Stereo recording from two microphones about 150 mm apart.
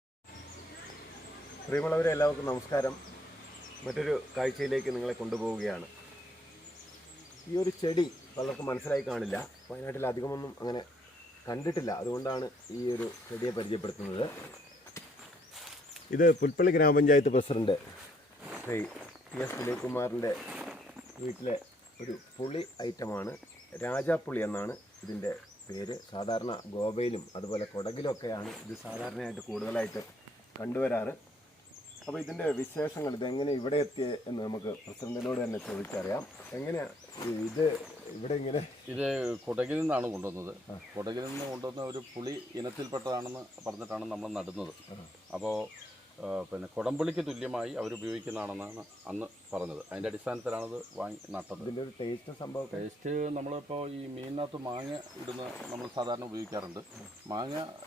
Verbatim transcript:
പ്രിയമുള്ളവരെ, എല്ലാവർക്കും നമസ്കാരം. മറ്റൊരു കാഴ്ചയിലേക്ക് നിങ്ങളെ കൊണ്ടുപോവുകയാണ്. ഈ ഒരു ചെടി പലർക്കും മനസ്സിലായി കാണില്ല. വയനാട്ടിൽ അധികമൊന്നും അങ്ങനെ കണ്ടിട്ടില്ല. അതുകൊണ്ടാണ് ഈ ഒരു ചെടിയെ പരിചയപ്പെടുത്തുന്നത്. ഇത് പുൽപ്പള്ളി ഗ്രാമപഞ്ചായത്ത് പ്രസിഡന്റ് ശ്രീ ടി എസ് വിജയകുമാറിൻ്റെ വീട്ടിലെ ഒരു പുളി ഐറ്റമാണ്. രാജാപ്പുളി എന്നാണ് ഇതിൻ്റെ പേര്. സാധാരണ ഗോവയിലും അതുപോലെ കൊടകിലൊക്കെയാണ് ഇത് സാധാരണയായിട്ട് കൂടുതലായിട്ട് കണ്ടുവരാറ്. അപ്പോൾ ഇതിൻ്റെ വിശേഷങ്ങൾ, ഇതെങ്ങനെ ഇവിടെ എത്തിയ എന്ന് നമുക്ക് പ്രസിഡന്റിനോട് തന്നെ ചോദിച്ചറിയാം. എങ്ങനെയാണ് ഇത് ഇവിടെ ഇങ്ങനെ? ഇത് കൊടകിൽ നിന്നാണ് കൊണ്ടുവന്നത്. കൊടകിൽ നിന്ന് കൊണ്ടുവന്ന ഒരു പുളി ഇനത്തിൽപ്പെട്ടതാണെന്ന് പറഞ്ഞിട്ടാണ് നമ്മൾ നടുന്നത്. അപ്പോൾ പിന്നെ കുടംപുളിക്ക് തുല്യമായി അവർ ഉപയോഗിക്കുന്നതാണെന്നാണ് അന്ന് പറഞ്ഞത്. അതിൻ്റെ അടിസ്ഥാനത്തിലാണത് വാങ്ങി നട്ടത്. ഇതിൻ്റെ ഒരു ടേസ്റ്റ് സംഭവം ടേസ്റ്റ് നമ്മളിപ്പോൾ ഈ മീനിനകത്ത് മാങ്ങ ഇടുന്ന നമ്മൾ സാധാരണ ഉപയോഗിക്കാറുണ്ട്. മാങ്ങ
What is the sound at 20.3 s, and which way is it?
Speech, 5° right (ahead or behind).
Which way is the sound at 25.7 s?
30° left (ahead or behind).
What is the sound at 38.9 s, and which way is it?
Speech, 5° right (ahead or behind).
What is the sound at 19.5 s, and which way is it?
Speech, 20° left (ahead or behind).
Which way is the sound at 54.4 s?
30° right (ahead or behind).